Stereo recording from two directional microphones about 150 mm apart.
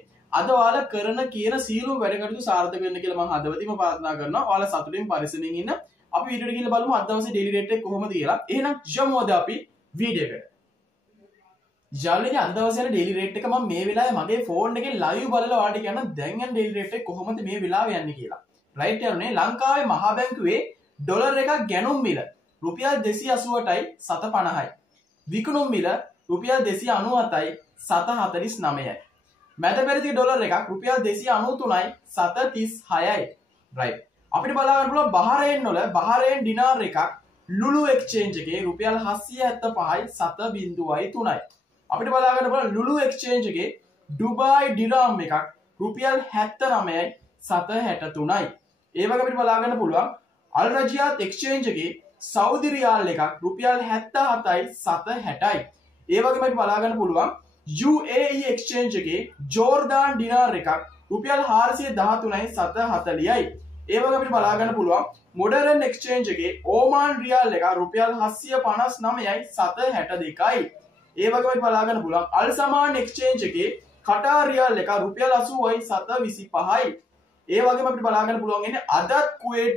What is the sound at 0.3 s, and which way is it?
A man's voice, 10° right (ahead or behind).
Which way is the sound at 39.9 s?
10° right (ahead or behind).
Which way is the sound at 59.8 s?
10° right (ahead or behind).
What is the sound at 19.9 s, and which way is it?
Speech, 10° right (ahead or behind).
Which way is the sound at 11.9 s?
10° right (ahead or behind).